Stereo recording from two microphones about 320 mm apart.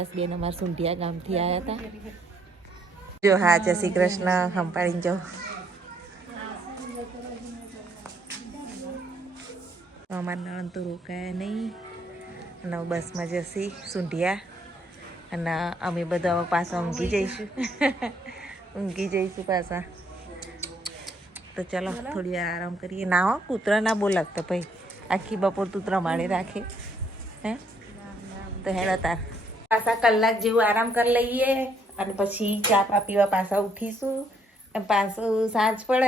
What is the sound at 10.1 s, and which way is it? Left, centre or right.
A woman's voice, centre.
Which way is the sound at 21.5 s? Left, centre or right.
Centre.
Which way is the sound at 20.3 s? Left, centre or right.
Left.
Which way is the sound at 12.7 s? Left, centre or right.
Centre.